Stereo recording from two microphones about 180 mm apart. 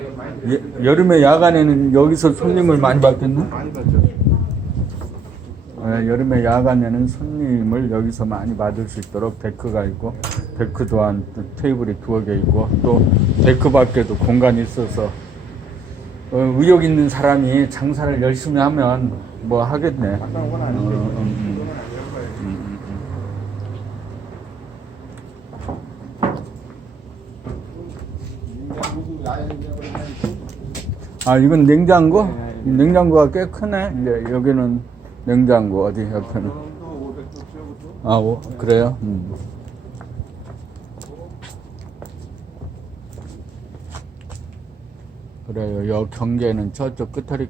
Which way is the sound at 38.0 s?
25° right (ahead or behind).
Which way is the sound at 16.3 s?
10° right (ahead or behind).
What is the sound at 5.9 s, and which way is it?
A man's voice, 15° right (ahead or behind).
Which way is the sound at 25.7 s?
25° right (ahead or behind).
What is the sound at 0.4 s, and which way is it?
A man's voice, 15° right (ahead or behind).